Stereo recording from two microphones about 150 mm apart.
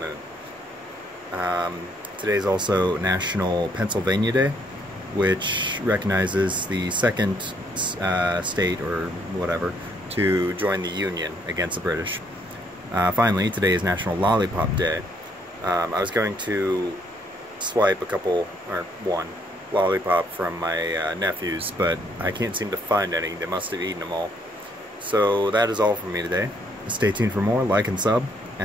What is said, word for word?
Um, today is also National Pennsylvania Day, which recognizes the second uh, state, or whatever, to join the Union against the British. Uh, finally, today is National Lollipop Day. Um, I was going to swipe a couple, or one, lollipop from my uh, nephews, but I can't seem to find any. They must have eaten them all. So that is all from me today. Stay tuned for more. Like and sub.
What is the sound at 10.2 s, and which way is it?
Speech, 15° right (ahead or behind).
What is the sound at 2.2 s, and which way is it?
Speech, 25° right (ahead or behind).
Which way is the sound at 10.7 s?
30° right (ahead or behind).